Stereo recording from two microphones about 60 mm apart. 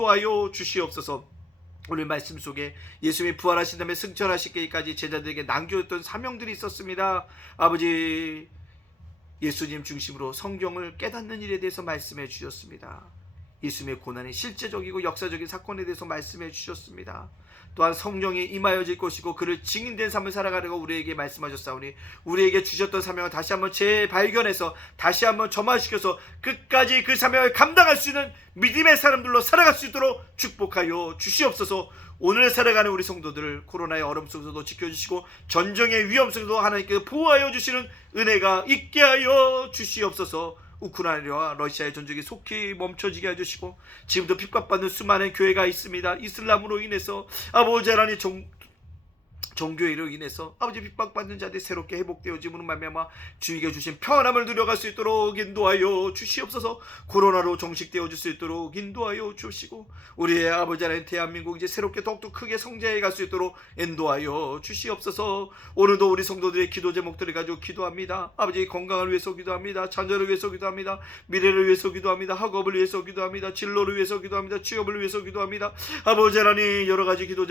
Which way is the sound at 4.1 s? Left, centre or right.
Left.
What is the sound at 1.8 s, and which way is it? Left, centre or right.
Speech, left.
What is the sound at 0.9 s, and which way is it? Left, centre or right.
Speech, left.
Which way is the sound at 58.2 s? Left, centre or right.
Left.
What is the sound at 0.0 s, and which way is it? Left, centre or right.
Speech, left.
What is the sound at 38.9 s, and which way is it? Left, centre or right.
A man's voice, left.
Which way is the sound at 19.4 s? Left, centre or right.
Left.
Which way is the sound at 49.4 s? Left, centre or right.
Left.